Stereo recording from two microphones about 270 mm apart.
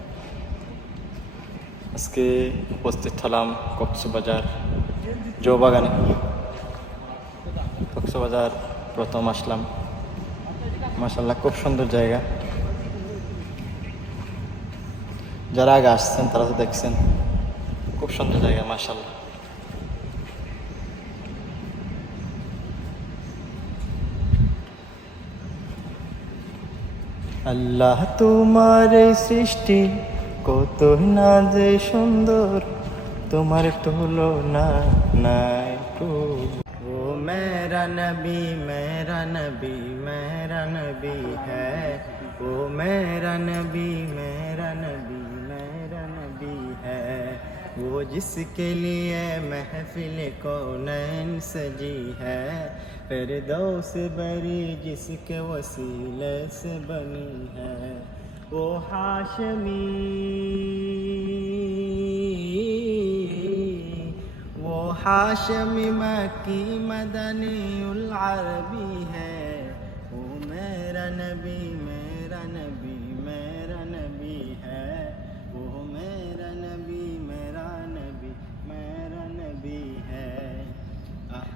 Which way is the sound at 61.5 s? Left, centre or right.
Left.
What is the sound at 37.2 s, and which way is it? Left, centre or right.
Mantra, centre.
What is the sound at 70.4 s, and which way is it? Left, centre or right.
Music, centre.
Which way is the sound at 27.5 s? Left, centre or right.
Centre.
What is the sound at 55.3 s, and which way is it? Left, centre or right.
Speech, centre.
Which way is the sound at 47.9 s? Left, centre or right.
Centre.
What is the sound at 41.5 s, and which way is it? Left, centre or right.
Music, centre.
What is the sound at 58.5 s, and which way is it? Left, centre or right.
Mantra, left.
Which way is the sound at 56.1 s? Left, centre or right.
Centre.